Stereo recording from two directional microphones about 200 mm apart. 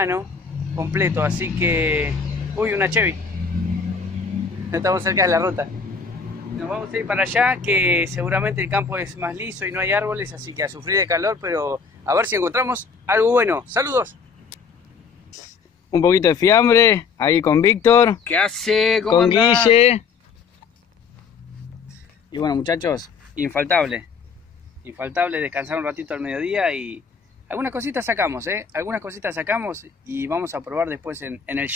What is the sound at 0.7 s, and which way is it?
Speech, 10° right (ahead or behind).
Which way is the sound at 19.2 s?
25° left (ahead or behind).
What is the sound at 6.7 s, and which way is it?
Speech, 5° right (ahead or behind).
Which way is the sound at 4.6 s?
15° right (ahead or behind).